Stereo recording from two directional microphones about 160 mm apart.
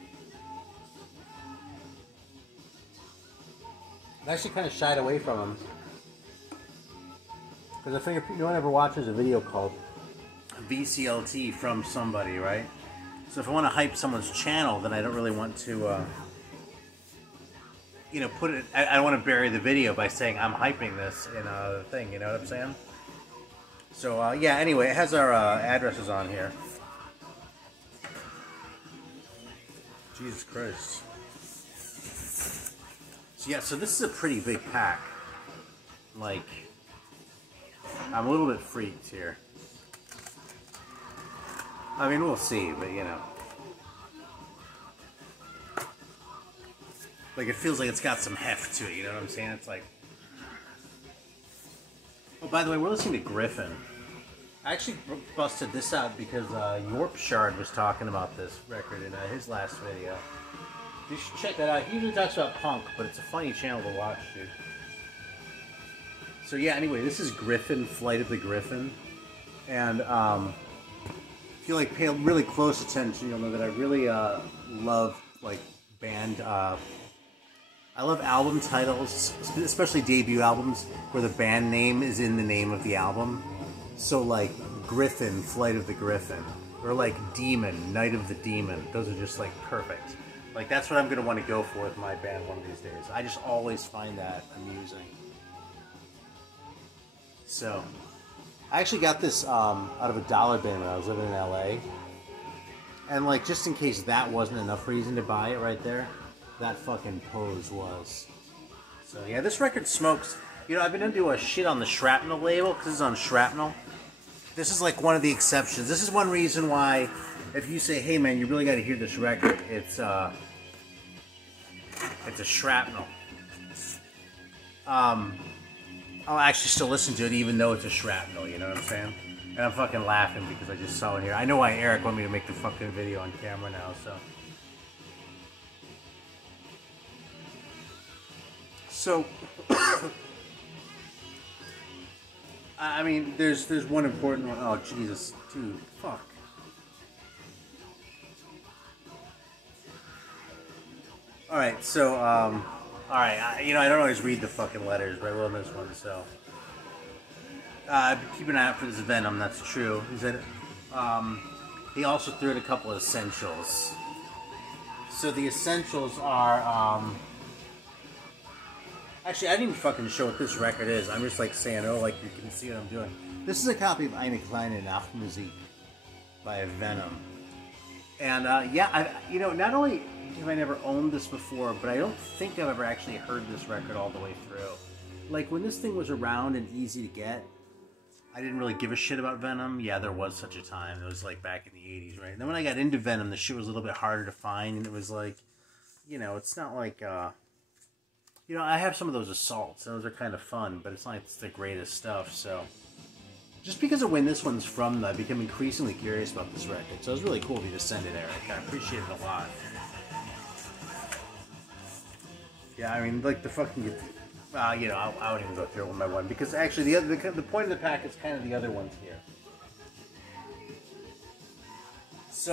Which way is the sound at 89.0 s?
15° right (ahead or behind).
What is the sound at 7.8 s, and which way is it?
Speech, 25° left (ahead or behind).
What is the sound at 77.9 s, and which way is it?
Speech, 20° right (ahead or behind).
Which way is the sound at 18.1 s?
5° right (ahead or behind).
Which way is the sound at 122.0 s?
10° right (ahead or behind).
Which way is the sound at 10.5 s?
10° right (ahead or behind).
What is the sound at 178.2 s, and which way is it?
A man's voice, 10° right (ahead or behind).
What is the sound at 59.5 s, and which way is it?
Speech, 10° right (ahead or behind).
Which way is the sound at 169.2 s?
Centre (ahead or behind).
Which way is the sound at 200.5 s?
10° right (ahead or behind).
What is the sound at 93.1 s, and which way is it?
Speech, 5° right (ahead or behind).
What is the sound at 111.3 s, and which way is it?
Speech, 5° left (ahead or behind).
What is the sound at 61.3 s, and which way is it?
Speech, centre (ahead or behind).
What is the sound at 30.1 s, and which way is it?
Speech, 5° right (ahead or behind).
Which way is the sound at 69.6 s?
20° right (ahead or behind).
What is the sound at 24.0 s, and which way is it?
Speech, centre (ahead or behind).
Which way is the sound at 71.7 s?
20° right (ahead or behind).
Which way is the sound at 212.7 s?
5° right (ahead or behind).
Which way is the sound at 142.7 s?
Centre (ahead or behind).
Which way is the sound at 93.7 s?
20° right (ahead or behind).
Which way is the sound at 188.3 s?
10° right (ahead or behind).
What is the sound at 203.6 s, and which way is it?
Speech, 10° right (ahead or behind).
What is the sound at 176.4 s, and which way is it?
Speech, 20° right (ahead or behind).